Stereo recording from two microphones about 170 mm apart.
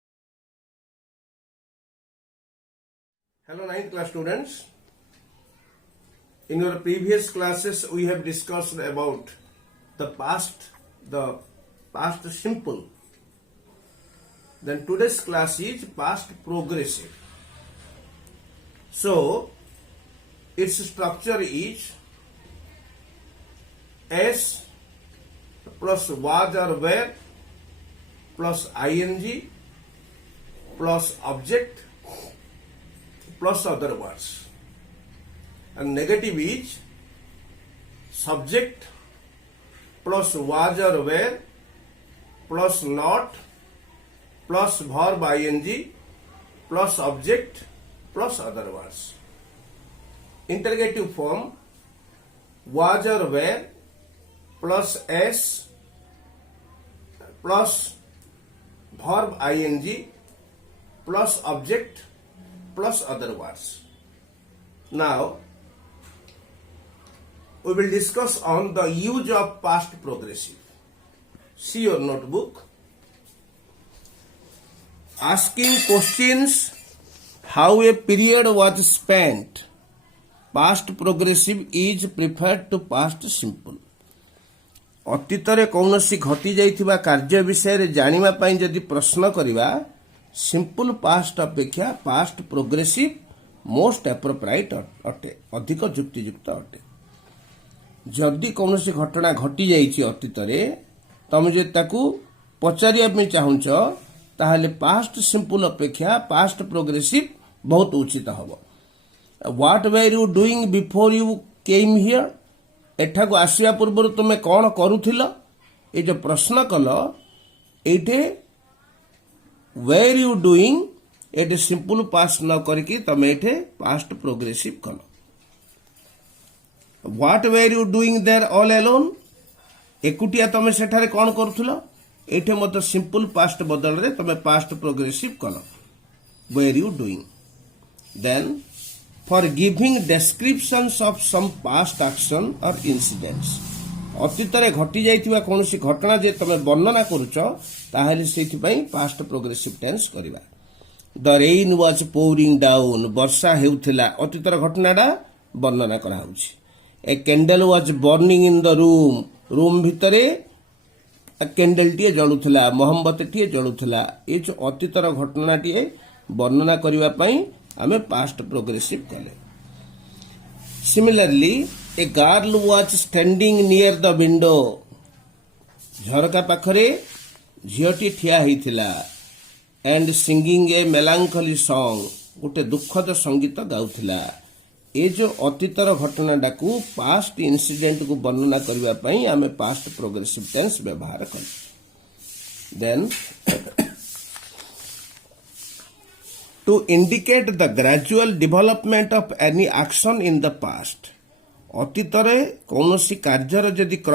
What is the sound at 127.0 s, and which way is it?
Speech, 45° right (ahead or behind).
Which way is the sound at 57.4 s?
25° left (ahead or behind).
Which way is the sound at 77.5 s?
5° right (ahead or behind).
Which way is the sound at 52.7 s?
20° left (ahead or behind).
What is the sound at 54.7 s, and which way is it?
Speech, 25° left (ahead or behind).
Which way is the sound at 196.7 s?
35° right (ahead or behind).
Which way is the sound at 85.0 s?
15° right (ahead or behind).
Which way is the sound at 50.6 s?
25° left (ahead or behind).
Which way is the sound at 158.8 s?
35° right (ahead or behind).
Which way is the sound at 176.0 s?
40° right (ahead or behind).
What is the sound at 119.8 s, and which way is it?
Speech, 30° right (ahead or behind).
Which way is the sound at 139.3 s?
45° right (ahead or behind).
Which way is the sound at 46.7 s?
25° left (ahead or behind).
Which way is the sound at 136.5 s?
35° right (ahead or behind).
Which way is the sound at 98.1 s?
30° right (ahead or behind).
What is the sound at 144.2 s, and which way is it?
Speech, 40° right (ahead or behind).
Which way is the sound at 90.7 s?
25° right (ahead or behind).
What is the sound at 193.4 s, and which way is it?
Cough, 35° right (ahead or behind).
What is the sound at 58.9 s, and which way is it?
Speech, 25° left (ahead or behind).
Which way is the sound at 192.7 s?
35° right (ahead or behind).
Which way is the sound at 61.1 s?
25° left (ahead or behind).